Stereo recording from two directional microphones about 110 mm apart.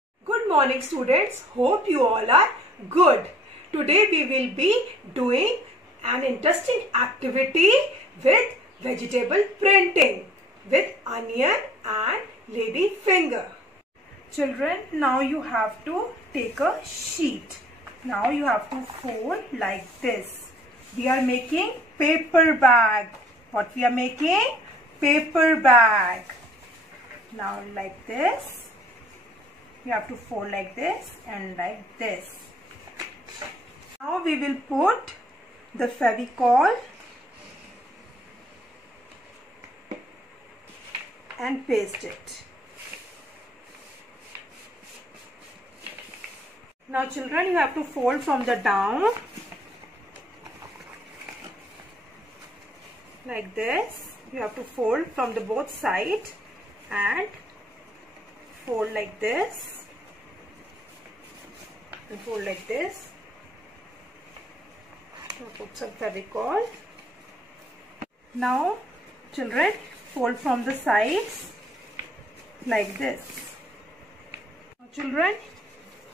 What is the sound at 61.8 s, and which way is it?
Speech, 5° right (ahead or behind).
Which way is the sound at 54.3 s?
5° right (ahead or behind).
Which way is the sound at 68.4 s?
Centre (ahead or behind).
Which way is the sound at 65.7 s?
Centre (ahead or behind).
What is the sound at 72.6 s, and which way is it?
Speech, centre (ahead or behind).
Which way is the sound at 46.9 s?
15° right (ahead or behind).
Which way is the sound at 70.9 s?
10° left (ahead or behind).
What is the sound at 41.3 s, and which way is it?
Speech, centre (ahead or behind).